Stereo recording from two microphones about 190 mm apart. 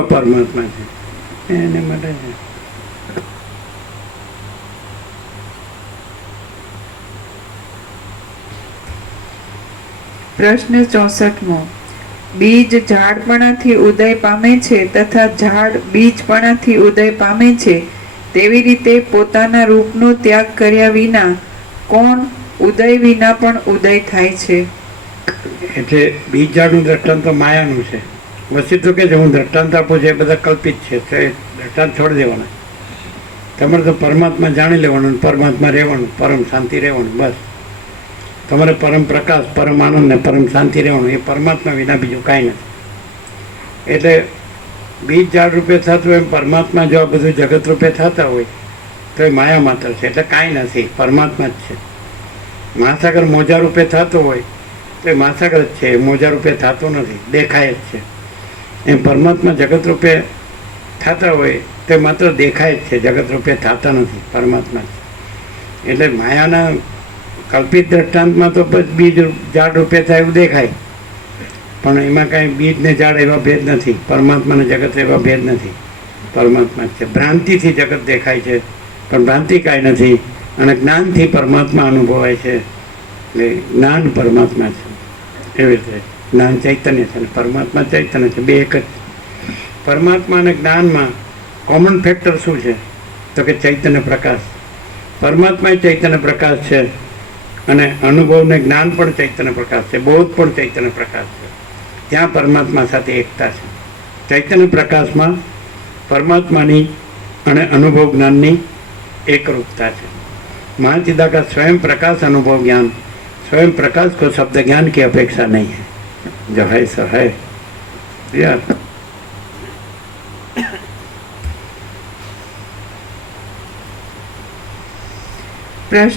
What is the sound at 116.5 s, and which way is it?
Speech, 65° right (ahead or behind).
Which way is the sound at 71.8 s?
55° right (ahead or behind).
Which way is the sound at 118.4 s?
60° right (ahead or behind).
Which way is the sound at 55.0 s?
55° right (ahead or behind).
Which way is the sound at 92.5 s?
45° right (ahead or behind).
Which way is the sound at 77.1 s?
55° right (ahead or behind).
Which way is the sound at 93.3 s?
65° right (ahead or behind).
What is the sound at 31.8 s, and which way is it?
A man's voice, 60° right (ahead or behind).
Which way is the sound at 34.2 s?
60° right (ahead or behind).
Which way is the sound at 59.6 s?
60° right (ahead or behind).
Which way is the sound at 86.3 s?
55° right (ahead or behind).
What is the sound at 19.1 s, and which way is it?
Speech, 55° right (ahead or behind).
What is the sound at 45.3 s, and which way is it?
A man's voice, 60° right (ahead or behind).